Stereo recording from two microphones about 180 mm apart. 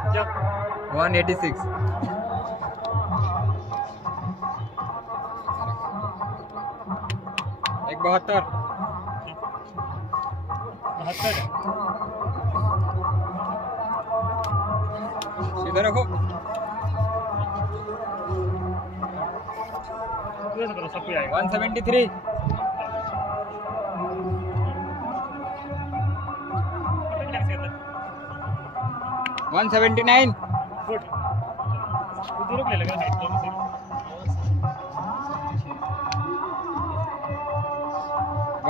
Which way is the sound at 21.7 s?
40° right (ahead or behind).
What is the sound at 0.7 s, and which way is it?
A man's voice, 20° right (ahead or behind).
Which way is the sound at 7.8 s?
90° right.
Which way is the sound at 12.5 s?
30° left (ahead or behind).